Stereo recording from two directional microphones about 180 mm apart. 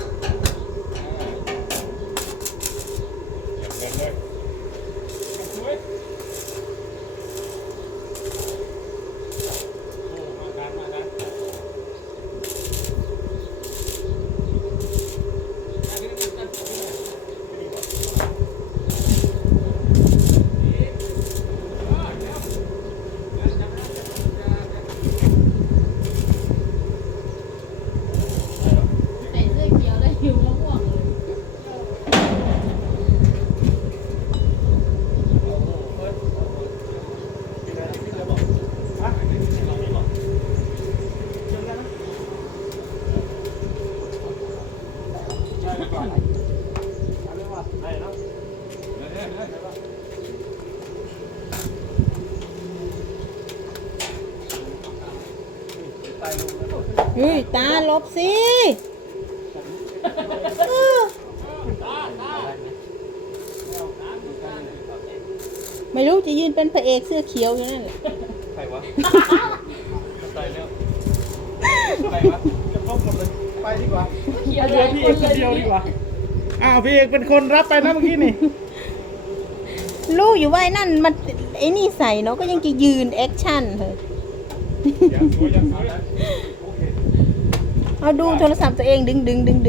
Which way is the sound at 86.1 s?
Centre (ahead or behind).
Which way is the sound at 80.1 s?
10° left (ahead or behind).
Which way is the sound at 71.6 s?
5° right (ahead or behind).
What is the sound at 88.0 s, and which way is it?
A woman's voice, 10° right (ahead or behind).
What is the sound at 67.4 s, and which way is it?
Speech, 30° right (ahead or behind).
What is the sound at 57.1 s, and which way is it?
A child's voice, 40° right (ahead or behind).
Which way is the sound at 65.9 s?
35° right (ahead or behind).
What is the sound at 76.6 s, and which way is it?
A man's voice, 70° right (ahead or behind).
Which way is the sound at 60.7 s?
40° right (ahead or behind).